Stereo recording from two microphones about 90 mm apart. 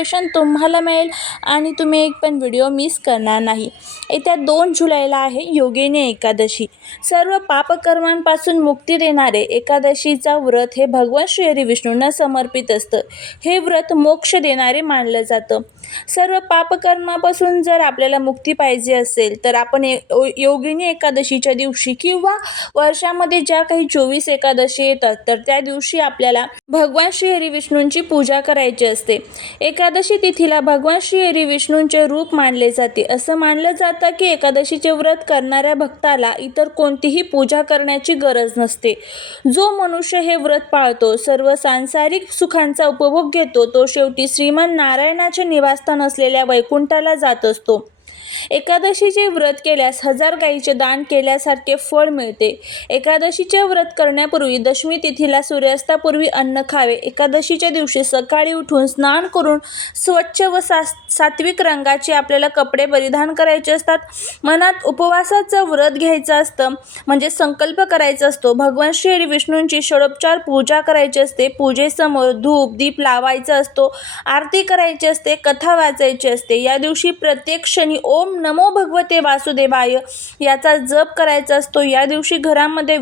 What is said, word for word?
तुम्हाला मिळेल आणि तुम्ही एक पण व्हिडिओ मिस करणार नाही। येत्या दोन जुलैला आहे योगिनी एकादशी। सर्व पापकर्मांपासून मुक्ती देणारे एकादशीचा व्रत हे भगवान श्री हरी विष्णूंना समर्पित असतं। हे व्रत मोक्ष देणारे मानलं जातं। सर्व पापकर्मापासून जर आपल्याला मुक्ती पाहिजे असेल तर आपण योगिनी एकादशीच्या दिवशी किंवा वर्षामध्ये ज्या काही चोवीस एकादशी येतात तर त्या दिवशी आपल्याला भगवान श्री हरी विष्णूंची पूजा करायची असते। एकादशी तिथीला भगवान श्री हरी विष्णूंचे रूप मानले जाते। असं मानलं जातं की एकादशीचे व्रत करणाऱ्या भक्ताला इतर कोणतीही पूजा करण्याची गरज नसते। जो मनुष्य हे व्रत पाळतो, सर्व सांसारिक सुखांचा उपभोग घेतो, तो शेवटी श्रीमान नारायणाचे निवासस्थान असलेल्या वैकुंठाला जात असतो। एकादशीचे व्रत केल्यास हजार गायीचे दान केल्यासारखे फळ मिळते। एकादशीचे व्रत करण्यापूर्वी दशमी तिथीला सूर्यास्तापूर्वी अन्न खावे। एकादशीच्या दिवशी सकाळी उठून स्नान करून स्वच्छ व सा सात्विक रंगाचे आपल्याला कपडे परिधान करायचे असतात। मनात उपवासाचं व्रत घ्यायचं असतं, म्हणजे संकल्प करायचा असतो। भगवान श्री हरी विष्णूंची षोडोपचार पूजा करायची असते। पूजेसमोर धूप दीप लावायचा असतो, आरती करायची असते, कथा वाचायची असते। या दिवशी प्रत्येक क्षणी ओम नमो भगवते वासुदेवाय याचा जप करायचा असतो। या दिवशी घरामध्ये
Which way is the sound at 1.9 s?
70° left (ahead or behind).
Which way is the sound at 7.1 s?
50° left (ahead or behind).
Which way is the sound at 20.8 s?
80° left.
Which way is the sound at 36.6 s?
45° left (ahead or behind).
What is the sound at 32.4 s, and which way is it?
A woman's voice, 65° left (ahead or behind).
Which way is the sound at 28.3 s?
70° left (ahead or behind).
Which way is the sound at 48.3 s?
55° left (ahead or behind).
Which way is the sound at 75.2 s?
45° left (ahead or behind).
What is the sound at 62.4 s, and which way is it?
A woman's voice, 45° left (ahead or behind).